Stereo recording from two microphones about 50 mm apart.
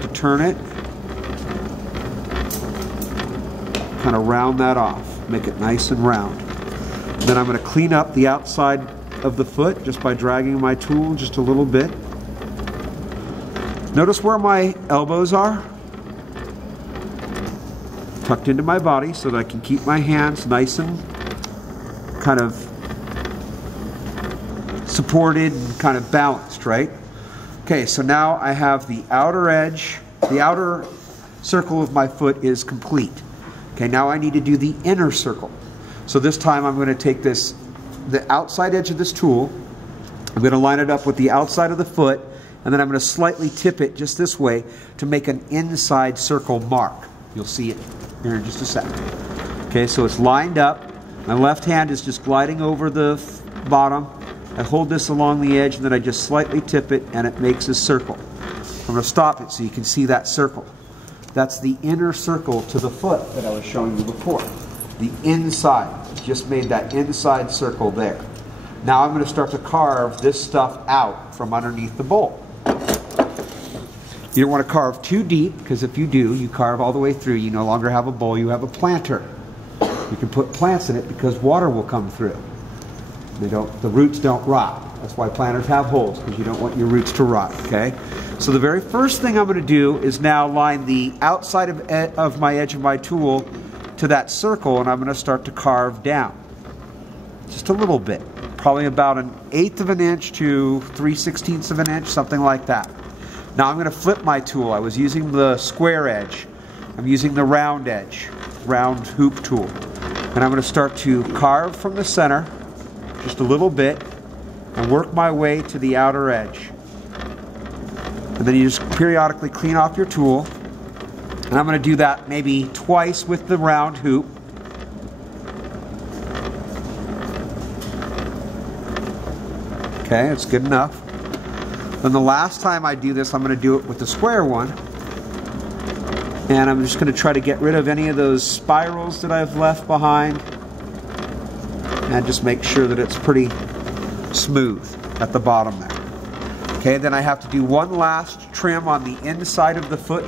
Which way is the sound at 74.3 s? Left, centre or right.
Right.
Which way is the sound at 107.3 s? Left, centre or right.
Right.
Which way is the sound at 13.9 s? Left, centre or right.
Right.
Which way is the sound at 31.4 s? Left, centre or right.
Centre.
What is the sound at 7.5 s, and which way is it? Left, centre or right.
Speech, right.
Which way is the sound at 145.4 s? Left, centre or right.
Right.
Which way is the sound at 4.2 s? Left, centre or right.
Right.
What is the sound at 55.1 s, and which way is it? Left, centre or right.
A man's voice, right.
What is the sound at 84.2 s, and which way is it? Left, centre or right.
A man's voice, right.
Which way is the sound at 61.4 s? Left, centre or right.
Right.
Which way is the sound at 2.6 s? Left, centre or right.
Centre.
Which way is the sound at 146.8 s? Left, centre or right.
Right.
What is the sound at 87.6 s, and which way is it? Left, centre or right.
Speech, right.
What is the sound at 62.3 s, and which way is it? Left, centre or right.
Speech, right.